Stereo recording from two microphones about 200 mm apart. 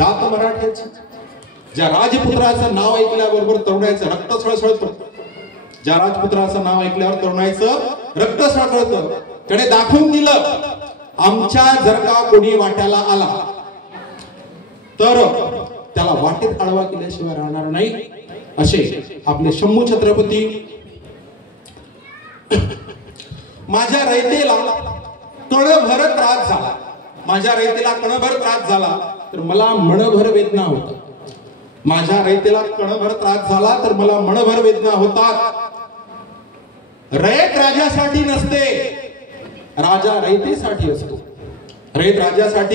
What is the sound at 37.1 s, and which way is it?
A man's voice, 40° left (ahead or behind).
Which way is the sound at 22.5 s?
45° left (ahead or behind).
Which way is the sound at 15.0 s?
40° left (ahead or behind).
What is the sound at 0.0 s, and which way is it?
A man's voice, 40° left (ahead or behind).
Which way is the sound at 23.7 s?
40° left (ahead or behind).